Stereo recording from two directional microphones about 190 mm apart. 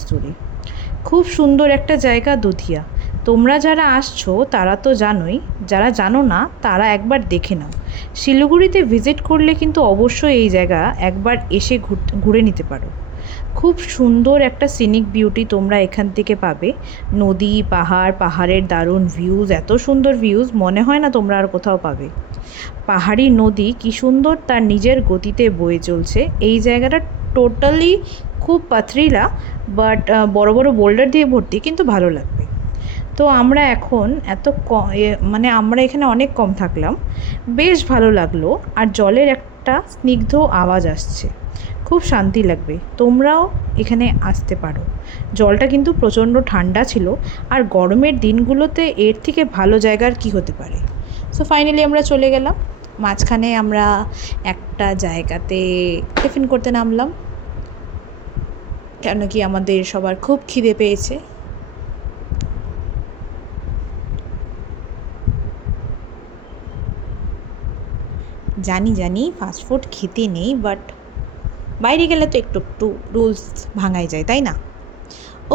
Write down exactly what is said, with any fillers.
জুড়ে। খুব সুন্দর একটা জায়গা দুধিয়া। তোমরা যারা আসছো তারা তো জানোই, যারা জানো না তারা একবার দেখে নাও। শিলিগুড়িতে ভিজিট করলে কিন্তু অবশ্যই এই জায়গা একবার এসে ঘুরে নিতে পারো। খুব সুন্দর একটা সিনিক বিউটি তোমরা এখান থেকে পাবে। নদী, পাহাড়, পাহাড়ের দারুণ ভিউজ, এত সুন্দর ভিউজ মনে হয় না তোমরা আর কোথাও পাবে। পাহাড়ি নদী কি সুন্দর তার নিজের গতিতে বয়ে চলছে। এই জায়গাটা টোটালি খুব পাথরিলা, বাট বড় বড় বোল্ডার দিয়ে ভর্তি, কিন্তু ভালো লাগবে। তো আমরা এখন এত মানে আমরা এখানে অনেক কম থাকলাম, বেশ ভালো লাগলো। আর জলের একটা স্নিগ্ধ আওয়াজ আসছে, খুব শান্তি লাগবে। তোমরাও এখানে আসতে পারো। জলটা কিন্তু প্রচণ্ড ঠান্ডা ছিল, আর গরমের দিনগুলোতে এর থেকে ভালো জায়গার কি হতে পারে। সো ফাইনালি আমরা চলে গেলাম। মাঝখানে আমরা একটা জায়গাতে টিফিন করতে নামলাম, কেন কি আমাদের সবার খুব খিদে পেয়েছে। জানি জানি ফাস্টফুড খেতে নেই, বাট বাইরে গেলে তো একটু একটু রুলস ভাঙাই যায়, তাই না?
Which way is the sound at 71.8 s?
35° right (ahead or behind).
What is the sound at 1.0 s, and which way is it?
A woman's voice, 45° right (ahead or behind).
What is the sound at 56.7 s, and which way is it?
A woman's voice, 35° right (ahead or behind).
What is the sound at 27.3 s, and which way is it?
A woman's voice, 35° right (ahead or behind).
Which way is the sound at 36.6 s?
50° right (ahead or behind).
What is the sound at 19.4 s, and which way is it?
A woman's voice, 45° right (ahead or behind).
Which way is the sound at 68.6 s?
35° right (ahead or behind).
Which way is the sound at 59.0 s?
40° right (ahead or behind).